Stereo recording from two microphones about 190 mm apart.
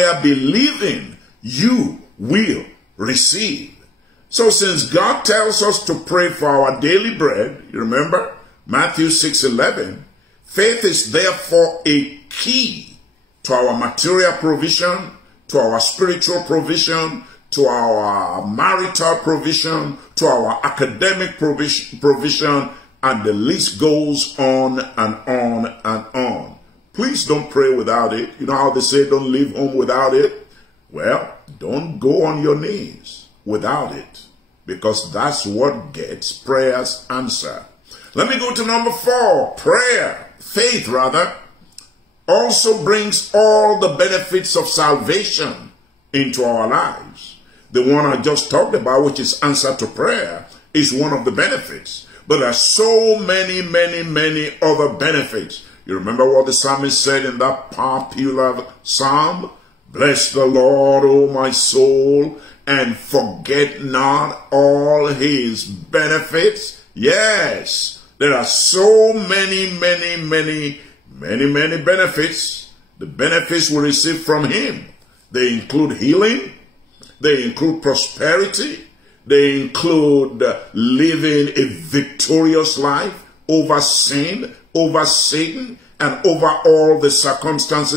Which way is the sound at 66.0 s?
15° left (ahead or behind).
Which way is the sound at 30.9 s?
10° left (ahead or behind).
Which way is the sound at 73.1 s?
15° left (ahead or behind).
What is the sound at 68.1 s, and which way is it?
Speech, 15° left (ahead or behind).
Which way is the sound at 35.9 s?
10° left (ahead or behind).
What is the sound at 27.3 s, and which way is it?
Speech, 10° left (ahead or behind).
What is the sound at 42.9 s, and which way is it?
Speech, 15° left (ahead or behind).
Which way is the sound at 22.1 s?
15° left (ahead or behind).